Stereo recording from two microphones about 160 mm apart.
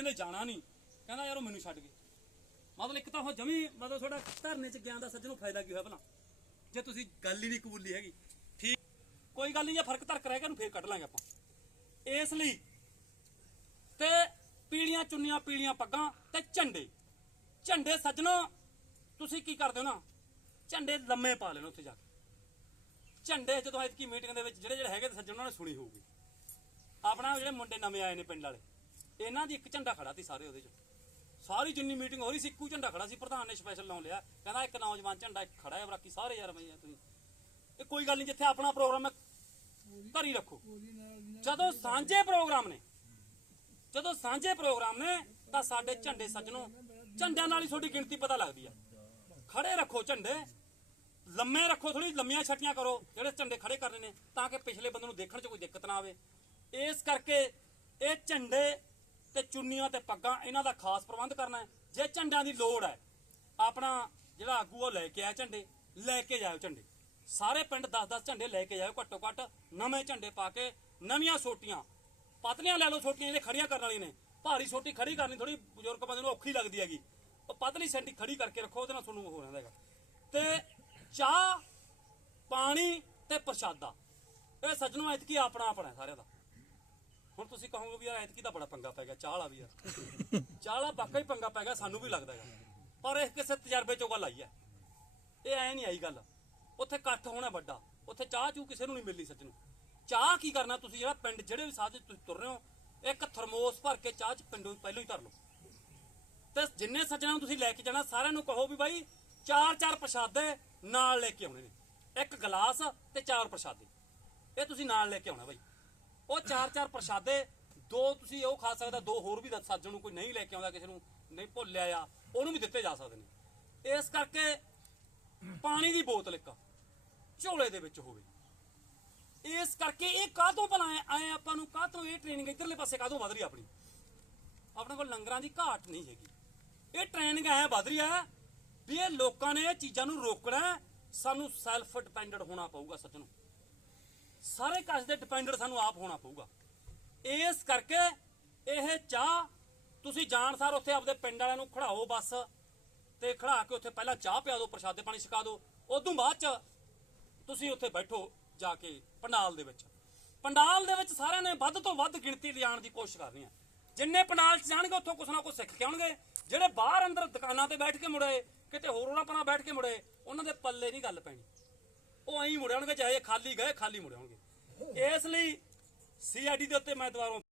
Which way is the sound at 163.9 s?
30° left (ahead or behind).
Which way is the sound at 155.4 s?
Centre (ahead or behind).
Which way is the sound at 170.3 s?
Centre (ahead or behind).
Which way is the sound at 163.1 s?
Centre (ahead or behind).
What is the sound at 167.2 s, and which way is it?
Speech, 30° left (ahead or behind).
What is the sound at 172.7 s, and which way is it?
A man's voice, centre (ahead or behind).